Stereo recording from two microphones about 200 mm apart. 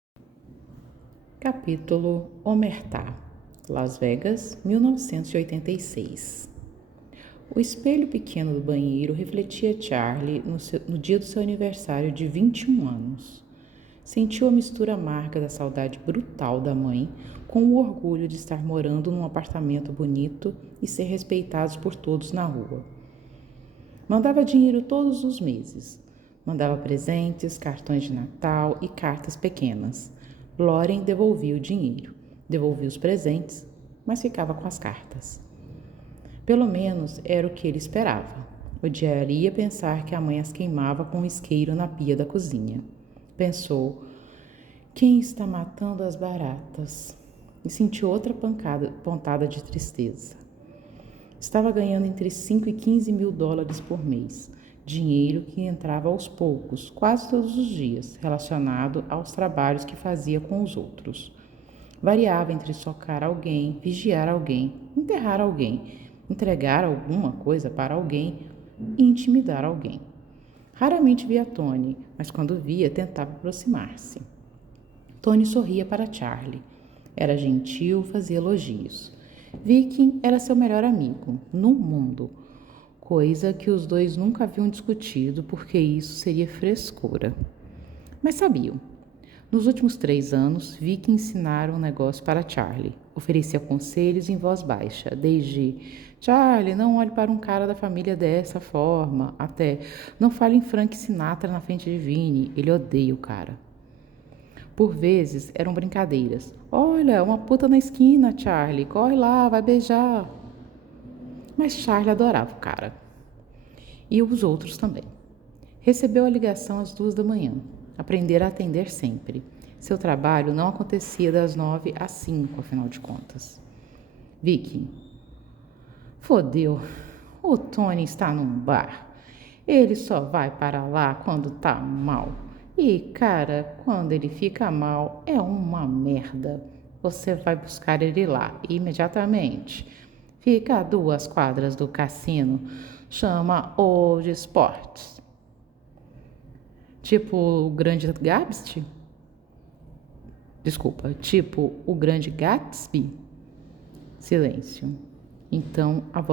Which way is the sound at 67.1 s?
40° right (ahead or behind).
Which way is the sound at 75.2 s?
40° right (ahead or behind).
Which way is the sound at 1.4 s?
40° right (ahead or behind).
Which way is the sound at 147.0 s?
45° right (ahead or behind).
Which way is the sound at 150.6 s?
45° right (ahead or behind).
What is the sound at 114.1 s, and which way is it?
A woman's voice, 45° right (ahead or behind).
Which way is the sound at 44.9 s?
40° right (ahead or behind).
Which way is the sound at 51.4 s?
40° right (ahead or behind).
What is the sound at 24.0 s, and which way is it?
A woman's voice, 40° right (ahead or behind).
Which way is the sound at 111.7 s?
50° right (ahead or behind).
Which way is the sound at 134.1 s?
45° right (ahead or behind).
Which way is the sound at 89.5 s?
45° right (ahead or behind).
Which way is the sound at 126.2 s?
45° right (ahead or behind).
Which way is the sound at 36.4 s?
35° right (ahead or behind).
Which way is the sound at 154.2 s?
50° right (ahead or behind).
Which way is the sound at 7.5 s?
40° right (ahead or behind).